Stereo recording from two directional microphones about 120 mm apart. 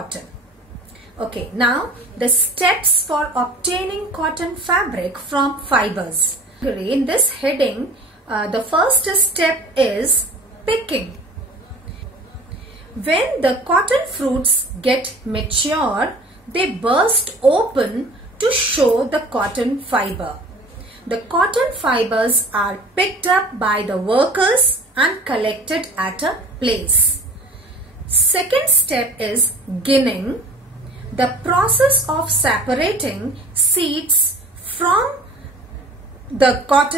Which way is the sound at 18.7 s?
45° right (ahead or behind).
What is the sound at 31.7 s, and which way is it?
A woman's voice, 45° right (ahead or behind).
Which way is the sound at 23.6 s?
45° right (ahead or behind).